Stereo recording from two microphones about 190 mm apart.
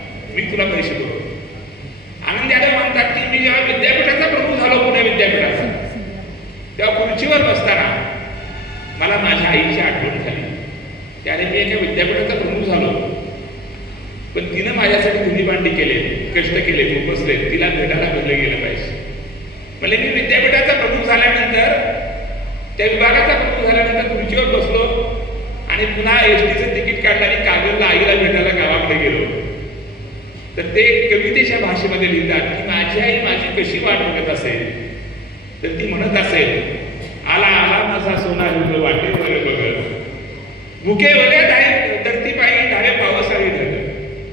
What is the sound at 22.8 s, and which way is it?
A man's voice, 55° left (ahead or behind).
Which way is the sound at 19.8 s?
55° left (ahead or behind).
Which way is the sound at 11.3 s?
55° left (ahead or behind).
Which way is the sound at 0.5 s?
55° left (ahead or behind).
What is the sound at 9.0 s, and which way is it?
A man's voice, 55° left (ahead or behind).